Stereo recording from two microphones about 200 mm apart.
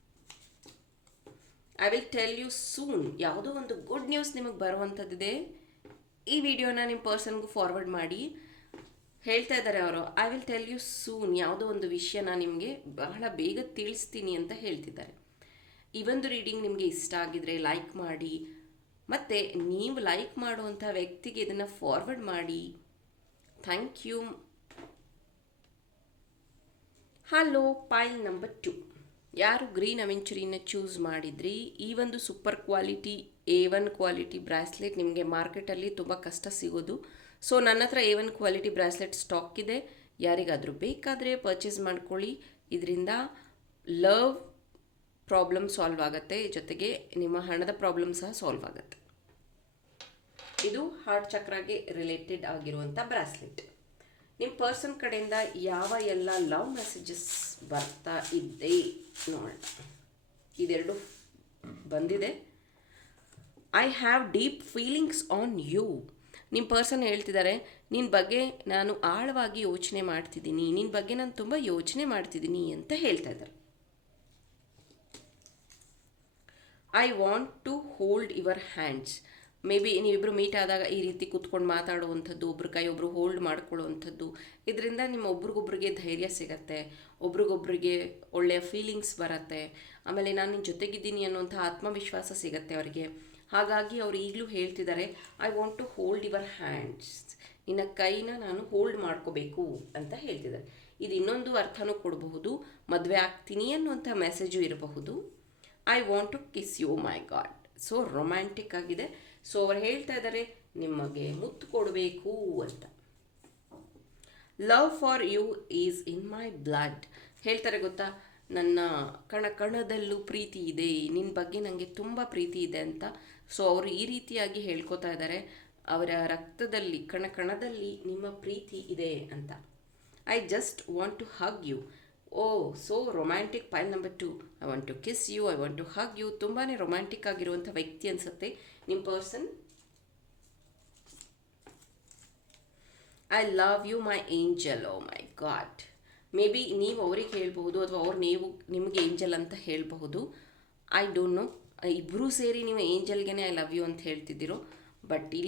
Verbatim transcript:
I will tell you soon. ಯಾವುದೋ ಒಂದು good news ನಿಮಗೆ ಬರುವಂಥದ್ದಿದೆ. ಈ ವಿಡಿಯೋನ ನಿಮ್ಮ ಪರ್ಸನ್ಗೂ ಫಾರ್ವರ್ಡ್ ಮಾಡಿ. ಹೇಳ್ತಾ ಇದ್ದಾರೆ ಅವರು, I will tell you soon, ಯಾವುದೋ ಒಂದು ವಿಷಯನ ನಿಮಗೆ ಬಹಳ ಬೇಗ ತಿಳಿಸ್ತೀನಿ ಅಂತ ಹೇಳ್ತಿದ್ದಾರೆ. ಈ ಒಂದು ರೀಡಿಂಗ್ ನಿಮಗೆ ಇಷ್ಟ ಆಗಿದ್ರೆ ಲೈಕ್ ಮಾಡಿ, ಮತ್ತು ನೀವು ಲೈಕ್ ಮಾಡುವಂಥ ವ್ಯಕ್ತಿಗೆ ಇದನ್ನು ಫಾರ್ವರ್ಡ್ ಮಾಡಿ. Thank you. Hello, ಪೈಲ್ number two. ಯಾರು ಗ್ರೀನ್ ಅವೆಂಚುರಿನ ಚೂಸ್ ಮಾಡಿದ್ರಿ, ಈ ಒಂದು super quality A one quality bracelet ನಿಮಗೆ ಮಾರ್ಕೆಟಲ್ಲಿ ತುಂಬ ಕಷ್ಟ ಸಿಗೋದು. ಸೊ ನನ್ನ ಹತ್ರ A one quality bracelet stock ಇದೆ. ಯಾರಿಗಾದರೂ ಬೇಕಾದರೆ ಪರ್ಚೇಸ್ ಮಾಡ್ಕೊಳ್ಳಿ. ಇದರಿಂದ ಲವ್ ಪ್ರಾಬ್ಲಮ್ ಸಾಲ್ವ್ ಆಗುತ್ತೆ, ಜೊತೆಗೆ ನಿಮ್ಮ ಹಣದ ಪ್ರಾಬ್ಲಮ್ ಸಹ ಸಾಲ್ವ್ ಆಗುತ್ತೆ. ಇದು ಹಾರ್ಟ್ ಚಕ್ರಾಗೆ ರಿಲೇಟೆಡ್ ಆಗಿರುವಂಥ ಬ್ರಾಸ್ಲೆಟ್. ನಿಮ್ಮ ಪರ್ಸನ್ ಕಡೆಯಿಂದ ಯಾವ ಎಲ್ಲ ಲವ್ ಮೆಸೇಜಸ್ ಬರ್ತಾ ಇದೆ ನೋಡೋಣ. ಇದೆರಡು ಬಂದಿದೆ. I have deep feelings on you. ನಿಮ್ಮ ಪರ್ಸನ್ ಹೇಳ್ತಿದ್ದಾರೆ, ನಿನ್ನ ಬಗ್ಗೆ ನಾನು ಆಳವಾಗಿ ಯೋಚನೆ ಮಾಡ್ತಿದ್ದೀನಿ, ನಿನ್ನ ಬಗ್ಗೆ ನಾನು ತುಂಬ ಯೋಚನೆ ಮಾಡ್ತಿದ್ದೀನಿ ಅಂತ ಹೇಳ್ತಾ ಇದ್ದಾರೆ. I want to hold your hands. May be ನೀವಿಬ್ಬರು ಮೀಟ್ ಆದಾಗ ಈ ರೀತಿ ಕೂತ್ಕೊಂಡು ಮಾತಾಡುವಂಥದ್ದು, ಒಬ್ರ ಕೈ ಒಬ್ಬರು ಹೋಲ್ಡ್ ಮಾಡ್ಕೊಳ್ಳುವಂಥದ್ದು, ಇದರಿಂದ ನಿಮ್ಮ ಒಬ್ರಿಗೊಬ್ರಿಗೆ ಧೈರ್ಯ ಸಿಗತ್ತೆ, ಒಬ್ರಿಗೊಬ್ರಿಗೆ ಒಳ್ಳೆಯ ಫೀಲಿಂಗ್ಸ್ ಬರುತ್ತೆ. ಆಮೇಲೆ ನಾನು ನಿನ್ನ ಜೊತೆಗಿದ್ದೀನಿ ಅನ್ನುವಂಥ ಆತ್ಮವಿಶ್ವಾಸ ಸಿಗತ್ತೆ ಅವರಿಗೆ. ಹಾಗಾಗಿ ಅವ್ರು ಈಗಲೂ ಹೇಳ್ತಿದ್ದಾರೆ, I want to hold your hands, ನಿನ್ನ ಕೈನ ನಾನು ಹೋಲ್ಡ್ ಮಾಡ್ಕೋಬೇಕು ಅಂತ ಹೇಳ್ತಿದ್ದಾರೆ. ಇದು ಇನ್ನೊಂದು ಅರ್ಥನೂ ಕೊಡಬಹುದು, ಮದುವೆ ಆಗ್ತೀನಿ ಅನ್ನುವಂಥ ಮೆಸೇಜು ಇರಬಹುದು. I want to kiss you, my god, so romantic ಆಗಿದೆ. ಸೊ ಅವ್ರು ಹೇಳ್ತಾ ಇದ್ದಾರೆ ನಿಮಗೆ ಮುತ್ತು ಕೊಡಬೇಕು ಅಂತ. Love for you is in my blood. ಹೇಳ್ತಾರೆ ಗೊತ್ತಾ, ನನ್ನ ಕಣ ಕಣದಲ್ಲೂ ಪ್ರೀತಿ ಇದೆ, ನಿನ್ನ ಬಗ್ಗೆ ನನಗೆ ತುಂಬ ಪ್ರೀತಿ ಇದೆ ಅಂತ. ಸೊ ಅವರು ಈ ರೀತಿಯಾಗಿ ಹೇಳ್ಕೊತಾ ಇದ್ದಾರೆ, ಅವರ ರಕ್ತದಲ್ಲಿ ಕಣ ಕಣದಲ್ಲಿ ನಿಮ್ಮ ಪ್ರೀತಿ ಇದೆ ಅಂತ. I just want to hug you. Oh so romantic. ಪೈಲ್ number two. I want to kiss you, I want to hug you. ತುಂಬಾ ರೊಮ್ಯಾಂಟಿಕ್ ಆಗಿರುವಂಥ ವ್ಯಕ್ತಿ ಅನಿಸುತ್ತೆ ನಿಮ್ಮ person. I love you my angel. O my god. May be ನೀವು ಅವ್ರಿಗೆ ಹೇಳ್ಬಹುದು ಅಥವಾ ಅವ್ರು ನೀವು ನಿಮಗೆ ಏಂಜಲ್ ಅಂತ ಹೇಳಬಹುದು. ಐ ಡೋಂಟ್ ನೋ, ಇಬ್ಬರೂ ಸೇರಿ ನೀವು ಏಂಜಲ್ಗೆ ಐ ಲವ್ ಯು ಅಂತ ಹೇಳ್ತಿದ್ದೀರೋ. ಬಟ್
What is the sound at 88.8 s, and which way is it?
Speech, 55° left (ahead or behind).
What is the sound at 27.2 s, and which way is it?
A woman's voice, 55° left (ahead or behind).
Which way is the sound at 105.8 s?
60° left (ahead or behind).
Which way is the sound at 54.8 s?
70° left (ahead or behind).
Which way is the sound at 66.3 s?
55° left (ahead or behind).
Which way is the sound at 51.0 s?
70° left (ahead or behind).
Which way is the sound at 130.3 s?
60° left (ahead or behind).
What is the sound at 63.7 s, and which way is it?
Speech, 65° left (ahead or behind).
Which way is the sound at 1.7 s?
55° left (ahead or behind).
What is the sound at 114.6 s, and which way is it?
Speech, 60° left (ahead or behind).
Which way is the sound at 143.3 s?
55° left (ahead or behind).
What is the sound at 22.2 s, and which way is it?
Speech, 50° left (ahead or behind).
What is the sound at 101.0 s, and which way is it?
Speech, 65° left (ahead or behind).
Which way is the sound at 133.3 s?
60° left (ahead or behind).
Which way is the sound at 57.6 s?
60° left (ahead or behind).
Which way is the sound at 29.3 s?
60° left (ahead or behind).